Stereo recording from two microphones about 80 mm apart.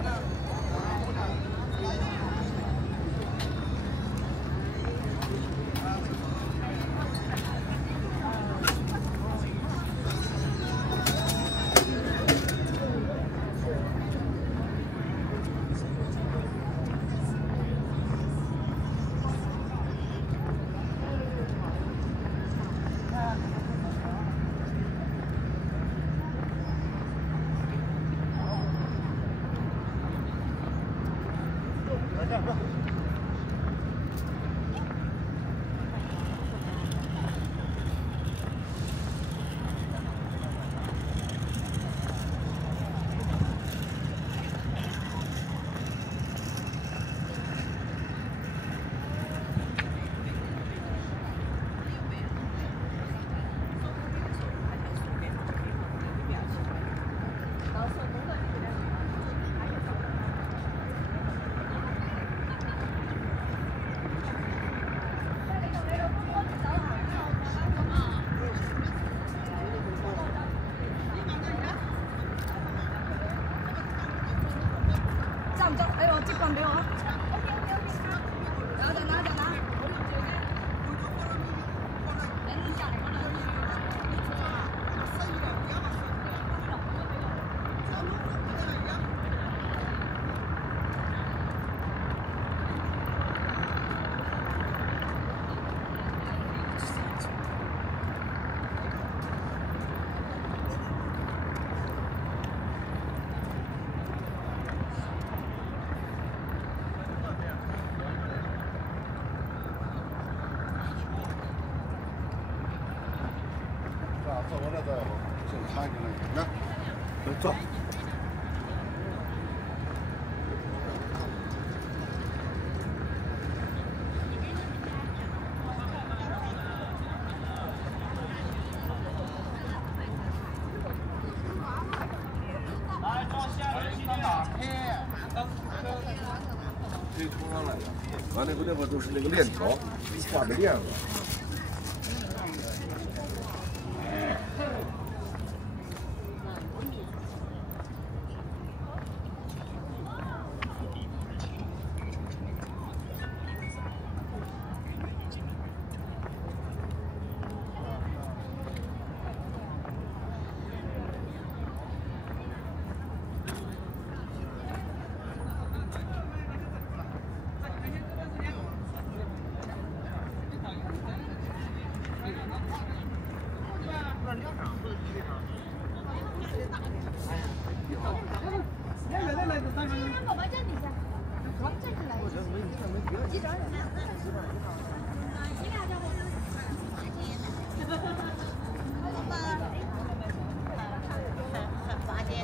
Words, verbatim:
走。来，坐下，打开。可以冲上来了。完了以后，那会儿都是那个链条，挂的链子。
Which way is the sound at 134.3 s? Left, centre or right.
Centre.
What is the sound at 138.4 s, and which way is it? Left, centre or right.
Speech, right.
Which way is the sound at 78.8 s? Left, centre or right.
Right.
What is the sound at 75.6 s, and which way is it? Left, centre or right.
Music, right.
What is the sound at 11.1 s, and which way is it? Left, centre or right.
Music, left.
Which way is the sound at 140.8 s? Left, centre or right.
Left.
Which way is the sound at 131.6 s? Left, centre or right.
Centre.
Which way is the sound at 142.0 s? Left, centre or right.
Left.